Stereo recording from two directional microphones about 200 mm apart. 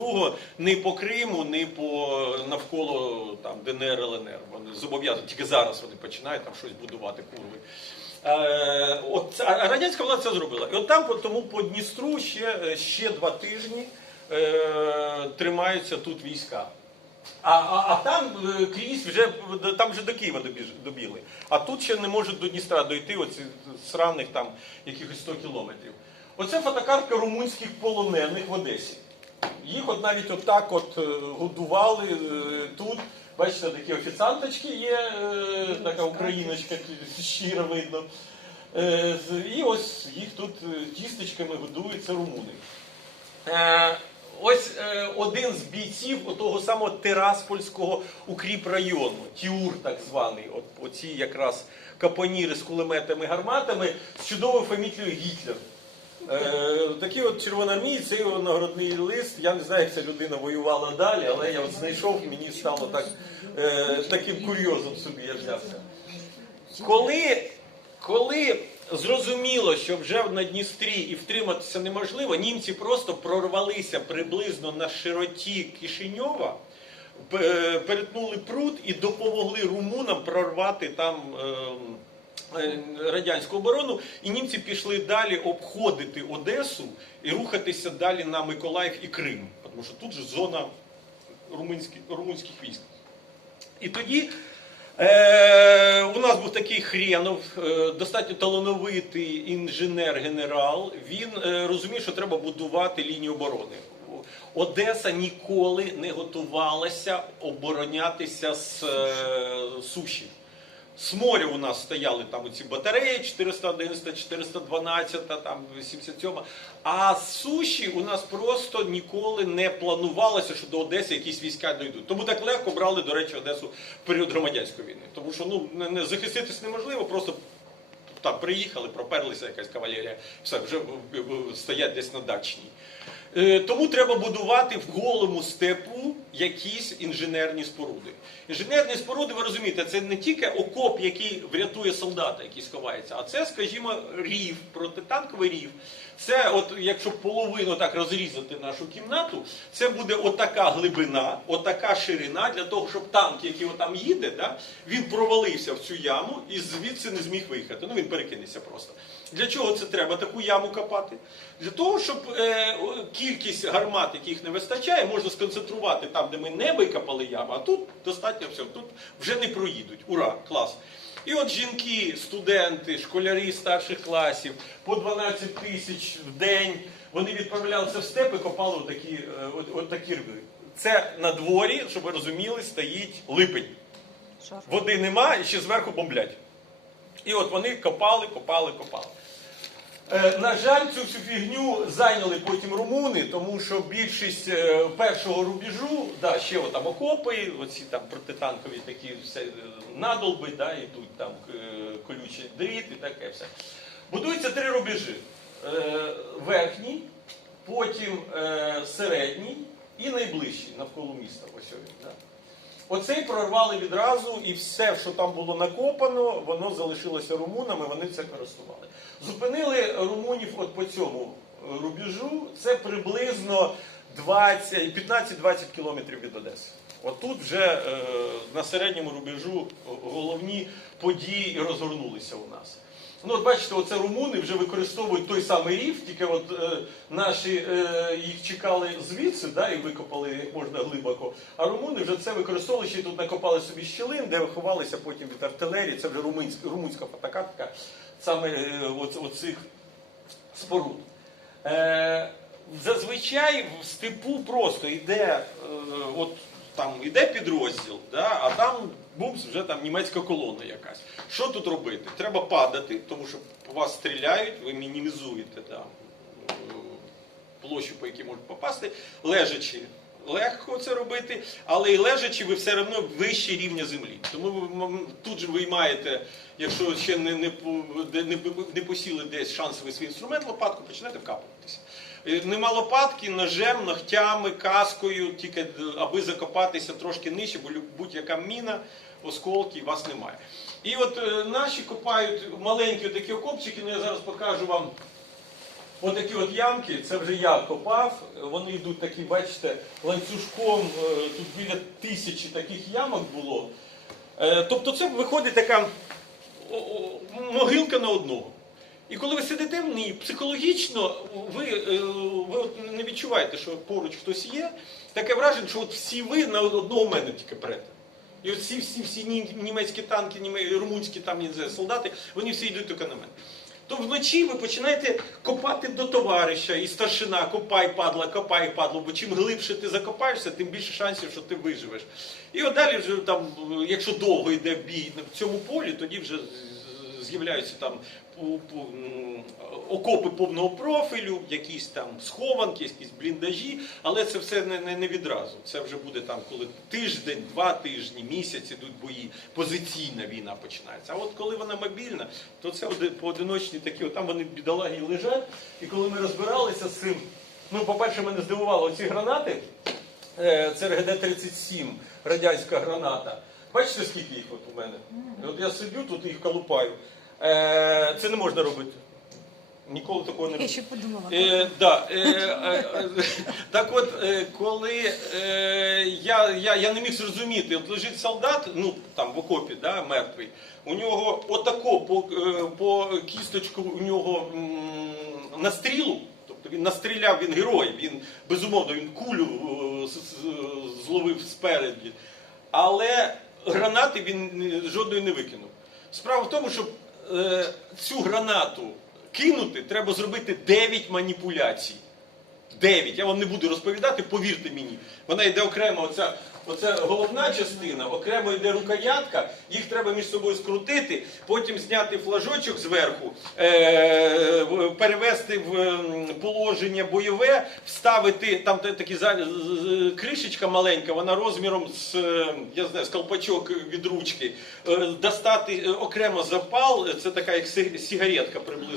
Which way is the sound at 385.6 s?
5° right (ahead or behind).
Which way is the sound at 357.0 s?
15° right (ahead or behind).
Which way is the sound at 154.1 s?
5° left (ahead or behind).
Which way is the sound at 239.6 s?
15° right (ahead or behind).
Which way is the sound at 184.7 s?
5° right (ahead or behind).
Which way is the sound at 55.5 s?
10° right (ahead or behind).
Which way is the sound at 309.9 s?
Centre (ahead or behind).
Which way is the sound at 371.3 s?
Centre (ahead or behind).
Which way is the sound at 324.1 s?
5° right (ahead or behind).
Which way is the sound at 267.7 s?
Centre (ahead or behind).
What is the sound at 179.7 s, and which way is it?
A man's voice, 10° right (ahead or behind).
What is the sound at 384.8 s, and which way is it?
Mantra, 5° right (ahead or behind).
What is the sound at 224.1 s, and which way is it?
A man's voice, 15° right (ahead or behind).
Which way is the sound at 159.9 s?
5° right (ahead or behind).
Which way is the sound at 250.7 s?
10° right (ahead or behind).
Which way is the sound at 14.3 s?
Centre (ahead or behind).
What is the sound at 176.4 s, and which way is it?
A man's voice, 10° right (ahead or behind).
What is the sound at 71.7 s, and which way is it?
Speech, centre (ahead or behind).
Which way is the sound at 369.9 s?
Centre (ahead or behind).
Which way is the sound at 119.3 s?
Centre (ahead or behind).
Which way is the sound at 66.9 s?
10° right (ahead or behind).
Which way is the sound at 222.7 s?
15° right (ahead or behind).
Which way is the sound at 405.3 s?
Centre (ahead or behind).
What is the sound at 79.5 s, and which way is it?
Speech, 5° left (ahead or behind).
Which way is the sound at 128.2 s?
Centre (ahead or behind).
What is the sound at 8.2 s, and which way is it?
Speech, 5° right (ahead or behind).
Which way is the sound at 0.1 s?
Centre (ahead or behind).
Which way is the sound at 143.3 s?
5° left (ahead or behind).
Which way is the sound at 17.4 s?
10° right (ahead or behind).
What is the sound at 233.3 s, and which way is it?
A man's voice, 5° right (ahead or behind).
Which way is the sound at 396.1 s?
5° right (ahead or behind).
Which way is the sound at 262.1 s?
Centre (ahead or behind).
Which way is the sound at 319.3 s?
5° right (ahead or behind).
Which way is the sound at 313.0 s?
Centre (ahead or behind).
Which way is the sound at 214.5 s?
20° right (ahead or behind).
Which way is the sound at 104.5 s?
5° left (ahead or behind).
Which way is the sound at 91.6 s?
Centre (ahead or behind).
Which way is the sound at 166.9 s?
5° left (ahead or behind).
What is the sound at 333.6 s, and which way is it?
A man's voice, centre (ahead or behind).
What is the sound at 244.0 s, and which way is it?
A man's voice, 15° right (ahead or behind).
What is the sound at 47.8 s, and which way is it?
Speech, 5° right (ahead or behind).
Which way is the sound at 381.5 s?
Centre (ahead or behind).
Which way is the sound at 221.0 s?
15° right (ahead or behind).